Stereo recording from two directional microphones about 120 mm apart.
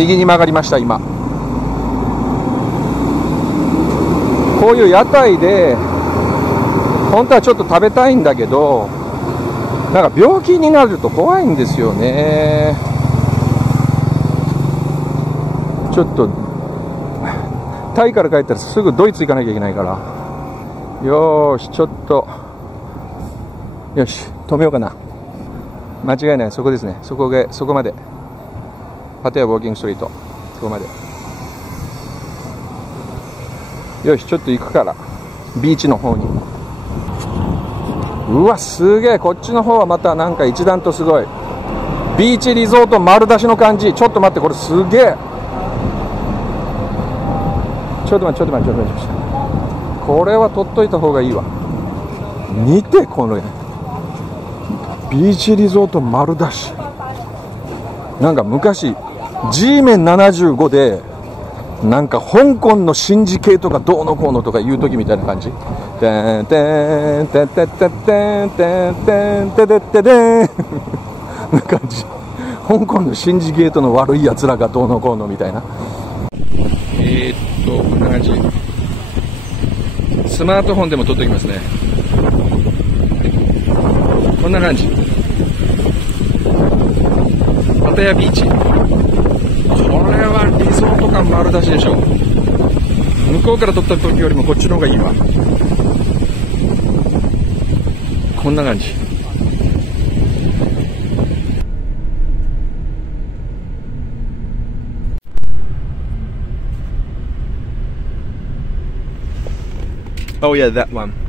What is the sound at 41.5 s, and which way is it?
Vehicle, 35° right (ahead or behind).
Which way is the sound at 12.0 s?
50° right (ahead or behind).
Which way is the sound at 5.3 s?
50° right (ahead or behind).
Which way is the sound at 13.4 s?
35° left (ahead or behind).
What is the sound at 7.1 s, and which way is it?
Speech, centre (ahead or behind).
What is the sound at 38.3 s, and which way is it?
Speech, centre (ahead or behind).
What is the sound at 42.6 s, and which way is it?
Speech, 5° left (ahead or behind).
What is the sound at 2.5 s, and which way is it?
Vehicle, 35° right (ahead or behind).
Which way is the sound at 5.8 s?
35° right (ahead or behind).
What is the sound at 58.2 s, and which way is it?
Speech, centre (ahead or behind).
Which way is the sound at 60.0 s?
5° left (ahead or behind).